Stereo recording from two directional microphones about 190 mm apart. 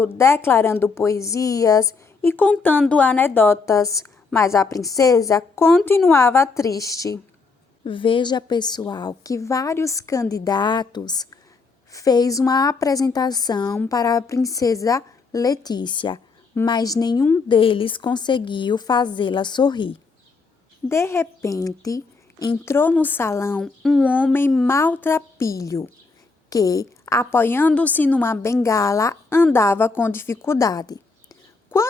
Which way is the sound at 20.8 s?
15° left (ahead or behind).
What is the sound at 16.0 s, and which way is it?
A woman's voice, 25° left (ahead or behind).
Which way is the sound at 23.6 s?
Centre (ahead or behind).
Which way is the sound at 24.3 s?
5° left (ahead or behind).